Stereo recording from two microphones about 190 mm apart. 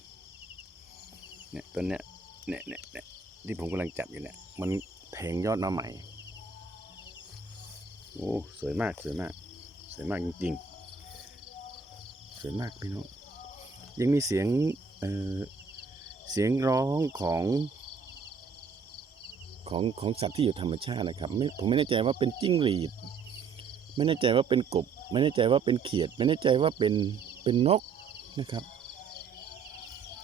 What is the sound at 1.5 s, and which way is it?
Cricket, 5° right (ahead or behind).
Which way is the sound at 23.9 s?
30° right (ahead or behind).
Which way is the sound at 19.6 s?
30° right (ahead or behind).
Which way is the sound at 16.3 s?
15° right (ahead or behind).